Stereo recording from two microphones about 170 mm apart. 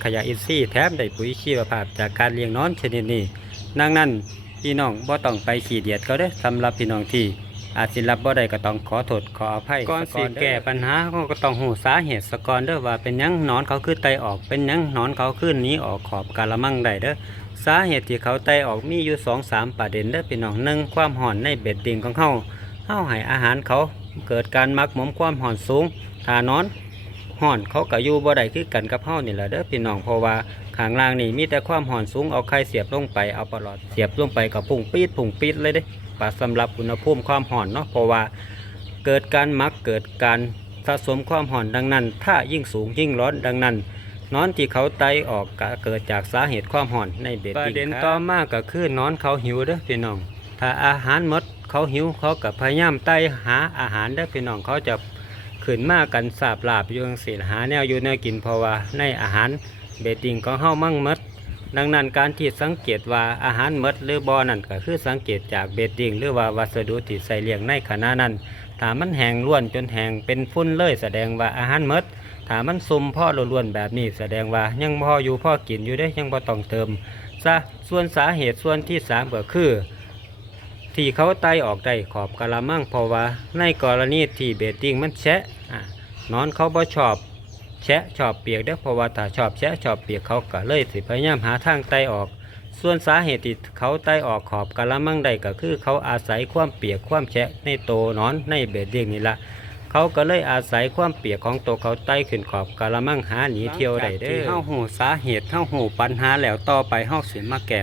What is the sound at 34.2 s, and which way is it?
Speech, 5° right (ahead or behind).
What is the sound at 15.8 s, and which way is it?
Speech, 20° right (ahead or behind).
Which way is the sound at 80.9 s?
5° right (ahead or behind).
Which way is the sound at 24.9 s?
5° left (ahead or behind).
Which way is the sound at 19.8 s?
Centre (ahead or behind).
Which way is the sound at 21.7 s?
5° left (ahead or behind).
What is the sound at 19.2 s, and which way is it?
Speech, 25° right (ahead or behind).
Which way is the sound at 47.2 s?
Centre (ahead or behind).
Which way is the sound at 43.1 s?
5° right (ahead or behind).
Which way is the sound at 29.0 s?
25° right (ahead or behind).